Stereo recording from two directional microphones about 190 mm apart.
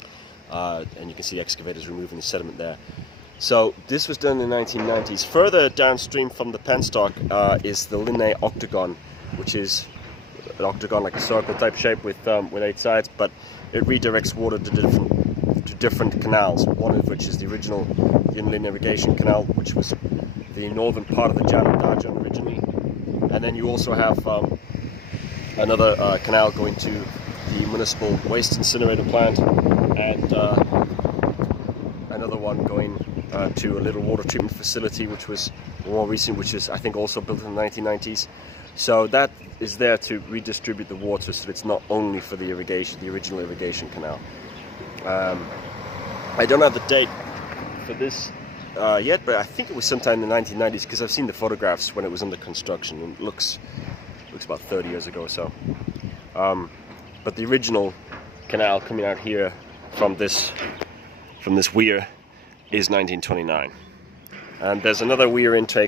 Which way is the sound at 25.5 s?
25° left (ahead or behind).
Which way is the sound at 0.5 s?
25° left (ahead or behind).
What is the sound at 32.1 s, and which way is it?
Speech, 15° left (ahead or behind).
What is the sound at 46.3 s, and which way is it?
Speech, 15° left (ahead or behind).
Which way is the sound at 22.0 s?
20° left (ahead or behind).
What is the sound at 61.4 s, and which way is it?
Speech, 55° right (ahead or behind).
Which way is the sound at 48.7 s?
20° left (ahead or behind).